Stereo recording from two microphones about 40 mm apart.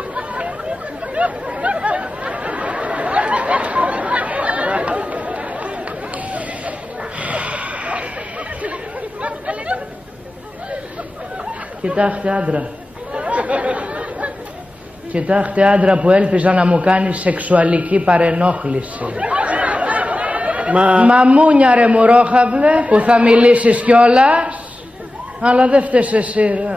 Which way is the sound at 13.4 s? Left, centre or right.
Right.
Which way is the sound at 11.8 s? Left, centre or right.
Right.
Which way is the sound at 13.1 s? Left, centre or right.
Right.